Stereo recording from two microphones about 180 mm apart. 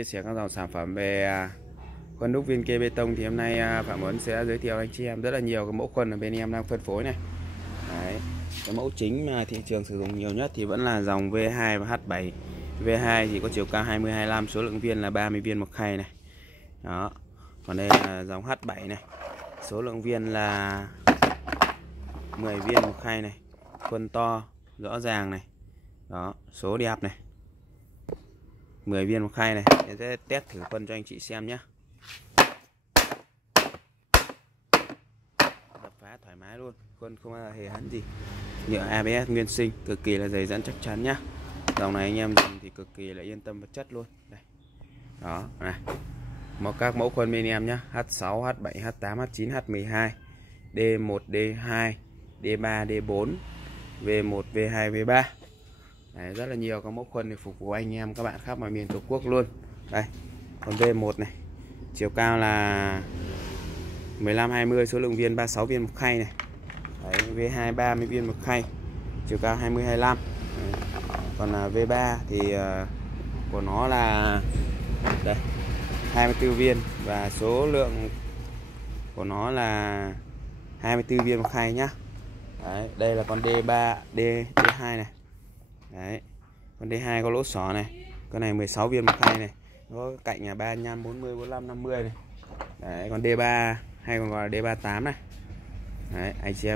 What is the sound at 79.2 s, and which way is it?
Speech, 10° right (ahead or behind).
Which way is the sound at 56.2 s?
5° right (ahead or behind).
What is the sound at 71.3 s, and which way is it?
Speech, 20° right (ahead or behind).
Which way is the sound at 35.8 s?
10° right (ahead or behind).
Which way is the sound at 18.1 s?
10° right (ahead or behind).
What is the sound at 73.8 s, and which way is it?
Speech, 20° right (ahead or behind).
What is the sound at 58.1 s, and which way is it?
Speech, centre (ahead or behind).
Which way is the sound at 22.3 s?
15° right (ahead or behind).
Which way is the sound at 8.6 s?
25° right (ahead or behind).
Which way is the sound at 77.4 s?
10° right (ahead or behind).